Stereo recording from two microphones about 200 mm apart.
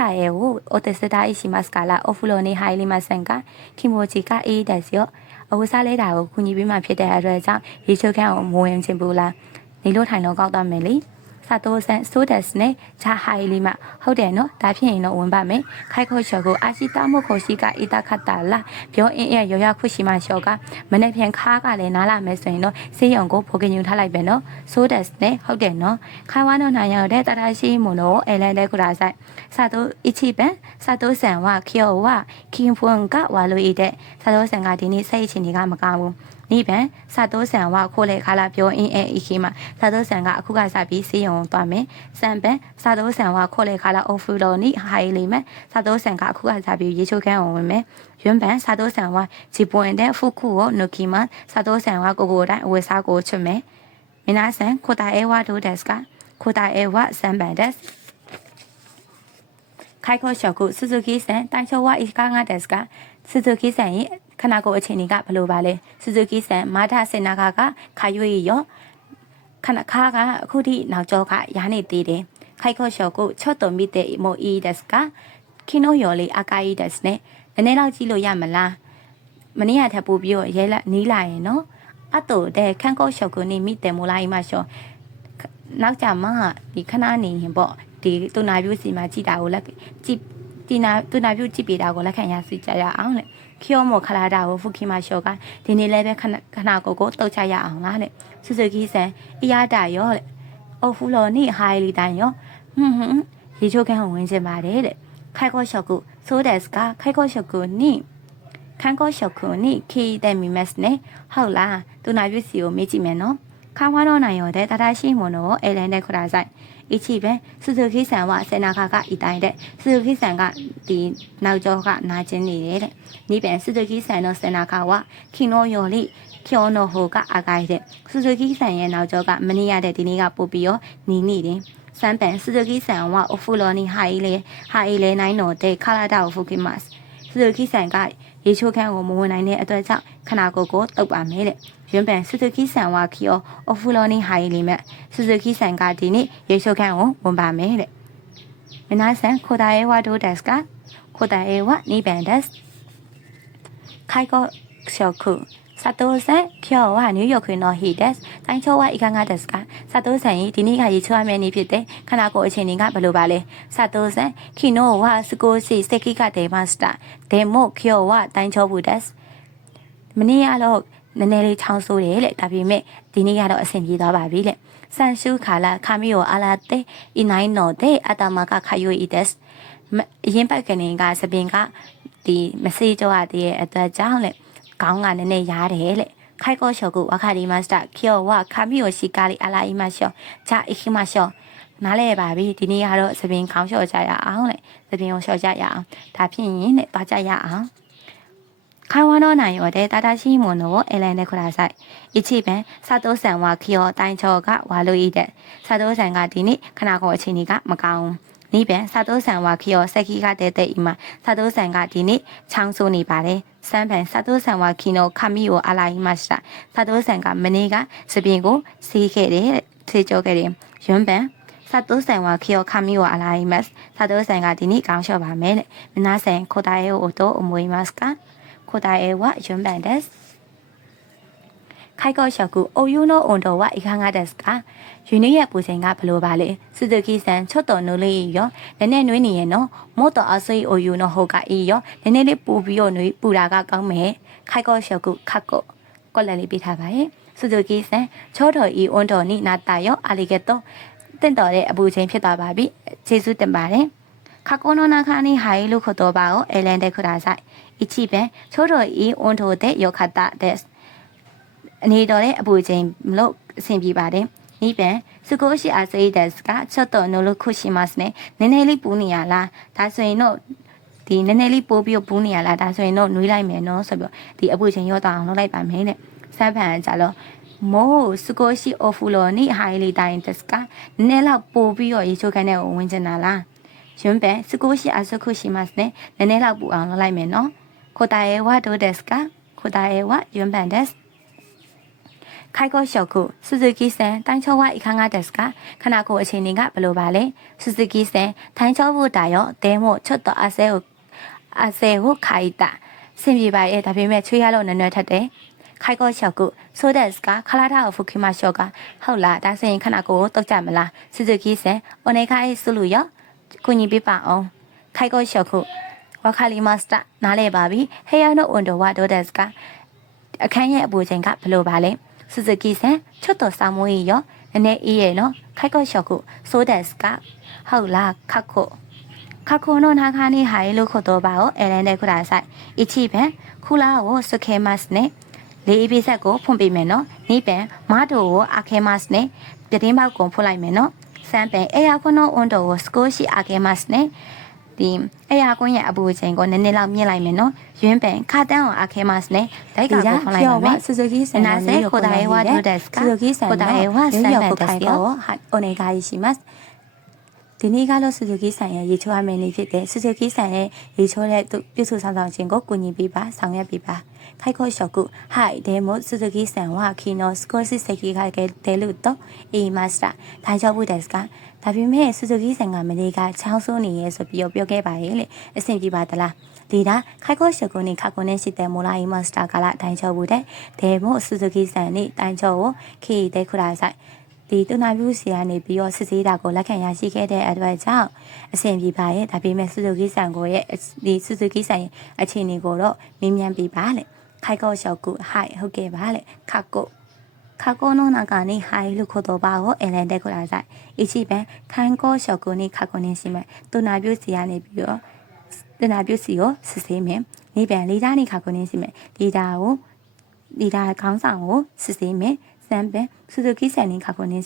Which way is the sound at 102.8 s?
35° right (ahead or behind).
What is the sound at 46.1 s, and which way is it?
Speech, 55° right (ahead or behind).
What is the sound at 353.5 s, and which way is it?
A woman's voice, 50° right (ahead or behind).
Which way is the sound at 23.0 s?
50° right (ahead or behind).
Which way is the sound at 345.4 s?
55° right (ahead or behind).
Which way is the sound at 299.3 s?
45° right (ahead or behind).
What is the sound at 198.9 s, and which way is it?
Speech, 45° right (ahead or behind).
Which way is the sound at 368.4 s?
30° right (ahead or behind).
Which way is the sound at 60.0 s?
35° right (ahead or behind).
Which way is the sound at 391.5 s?
35° right (ahead or behind).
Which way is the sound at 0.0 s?
50° right (ahead or behind).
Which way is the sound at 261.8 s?
55° right (ahead or behind).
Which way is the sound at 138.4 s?
50° right (ahead or behind).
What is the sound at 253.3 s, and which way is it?
A woman's voice, 50° right (ahead or behind).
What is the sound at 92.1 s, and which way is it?
Speech, 45° right (ahead or behind).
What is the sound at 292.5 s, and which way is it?
Speech, 45° right (ahead or behind).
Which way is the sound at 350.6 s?
30° right (ahead or behind).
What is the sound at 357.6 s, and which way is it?
A woman's voice, 30° right (ahead or behind).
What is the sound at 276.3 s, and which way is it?
Speech, 50° right (ahead or behind).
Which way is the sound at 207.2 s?
50° right (ahead or behind).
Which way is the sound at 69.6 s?
40° right (ahead or behind).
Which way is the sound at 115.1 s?
45° right (ahead or behind).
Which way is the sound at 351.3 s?
50° right (ahead or behind).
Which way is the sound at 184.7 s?
35° right (ahead or behind).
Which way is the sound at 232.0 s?
40° right (ahead or behind).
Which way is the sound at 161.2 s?
35° right (ahead or behind).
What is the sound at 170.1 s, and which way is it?
Speech, 35° right (ahead or behind).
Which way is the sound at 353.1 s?
30° right (ahead or behind).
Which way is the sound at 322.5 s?
45° right (ahead or behind).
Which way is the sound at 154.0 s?
40° right (ahead or behind).